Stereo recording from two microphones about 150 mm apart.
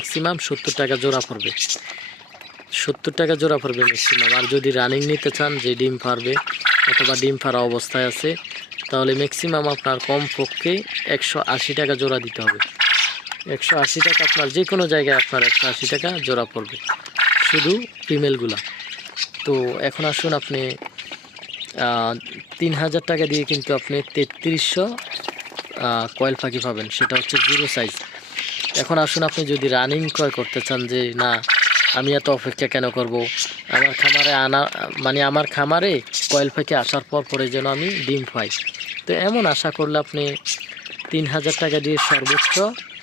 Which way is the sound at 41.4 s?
30° left (ahead or behind).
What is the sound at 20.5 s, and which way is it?
Speech, 10° left (ahead or behind).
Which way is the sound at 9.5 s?
35° left (ahead or behind).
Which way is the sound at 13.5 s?
25° left (ahead or behind).